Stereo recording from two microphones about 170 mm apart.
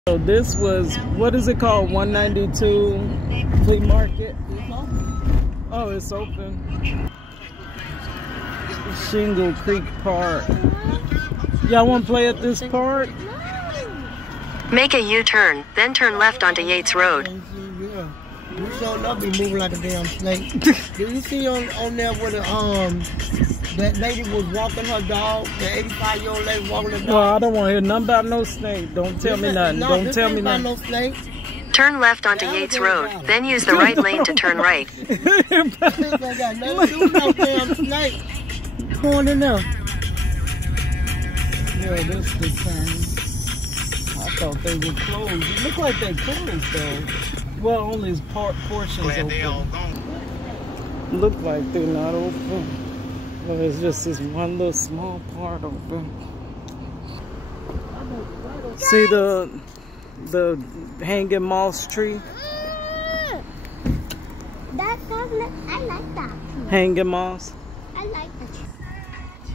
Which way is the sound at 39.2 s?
15° right (ahead or behind).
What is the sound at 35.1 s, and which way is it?
Speech, 20° right (ahead or behind).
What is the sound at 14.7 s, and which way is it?
Speech, 5° right (ahead or behind).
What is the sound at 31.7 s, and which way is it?
Speech, 5° right (ahead or behind).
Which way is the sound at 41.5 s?
85° left.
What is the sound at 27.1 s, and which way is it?
Speech, 5° right (ahead or behind).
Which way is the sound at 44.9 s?
90° left.